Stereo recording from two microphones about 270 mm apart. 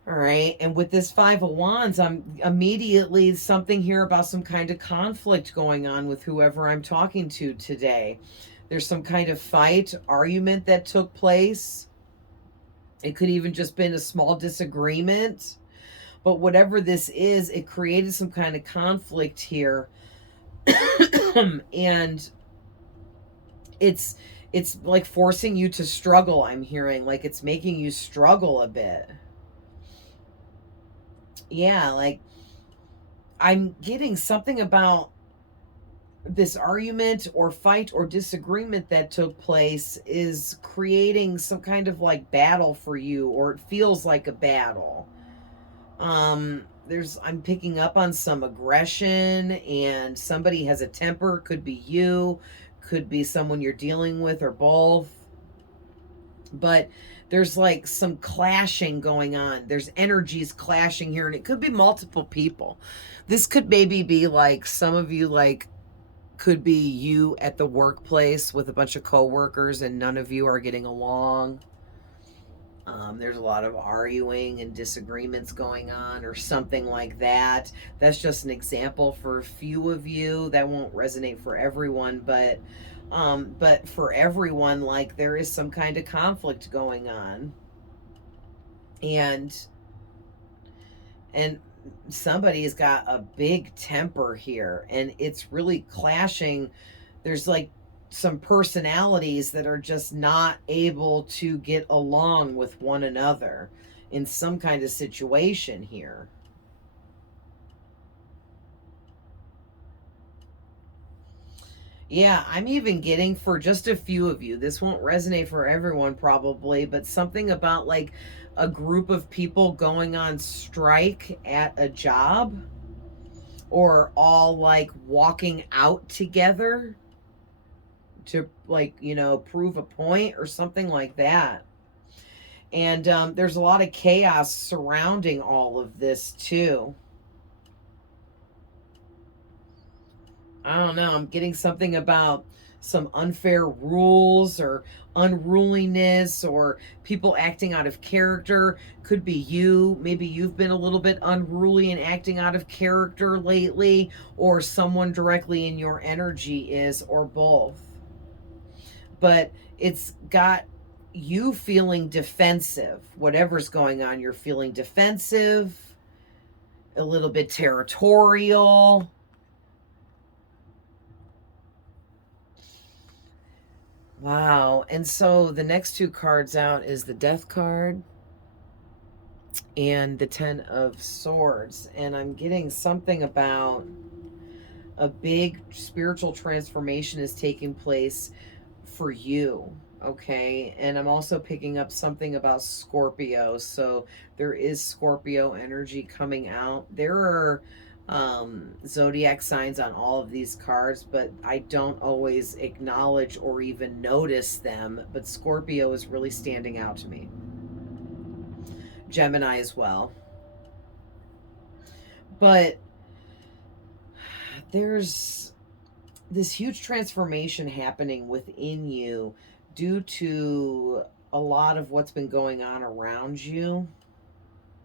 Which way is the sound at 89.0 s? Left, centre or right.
Right.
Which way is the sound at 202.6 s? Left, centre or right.
Right.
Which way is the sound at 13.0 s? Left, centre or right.
Right.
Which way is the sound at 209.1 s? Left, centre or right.
Right.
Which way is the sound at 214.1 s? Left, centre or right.
Right.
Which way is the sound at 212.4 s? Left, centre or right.
Right.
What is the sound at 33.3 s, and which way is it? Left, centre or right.
Speech, right.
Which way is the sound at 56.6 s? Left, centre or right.
Right.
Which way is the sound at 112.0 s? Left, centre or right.
Right.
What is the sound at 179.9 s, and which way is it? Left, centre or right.
Speech, right.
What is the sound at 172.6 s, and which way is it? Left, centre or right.
Music, right.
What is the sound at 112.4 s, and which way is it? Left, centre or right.
Speech, right.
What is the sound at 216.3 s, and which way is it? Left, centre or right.
Speech, right.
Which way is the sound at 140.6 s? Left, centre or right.
Right.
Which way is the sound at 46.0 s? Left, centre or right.
Right.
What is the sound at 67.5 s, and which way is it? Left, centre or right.
Speech, right.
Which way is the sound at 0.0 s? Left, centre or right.
Right.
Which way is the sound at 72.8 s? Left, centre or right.
Right.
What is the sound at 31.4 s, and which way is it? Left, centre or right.
Speech, right.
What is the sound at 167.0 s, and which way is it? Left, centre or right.
Speech, right.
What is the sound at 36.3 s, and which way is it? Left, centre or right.
Speech, right.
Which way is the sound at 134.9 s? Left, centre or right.
Right.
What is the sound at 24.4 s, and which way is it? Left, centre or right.
Speech, right.